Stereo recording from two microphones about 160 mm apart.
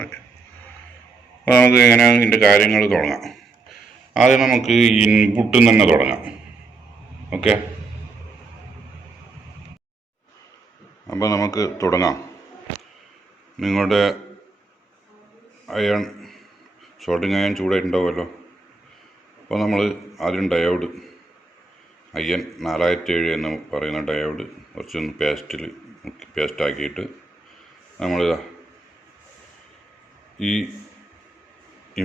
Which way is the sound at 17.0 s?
Centre (ahead or behind).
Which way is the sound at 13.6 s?
Centre (ahead or behind).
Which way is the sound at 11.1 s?
20° left (ahead or behind).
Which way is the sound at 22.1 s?
Centre (ahead or behind).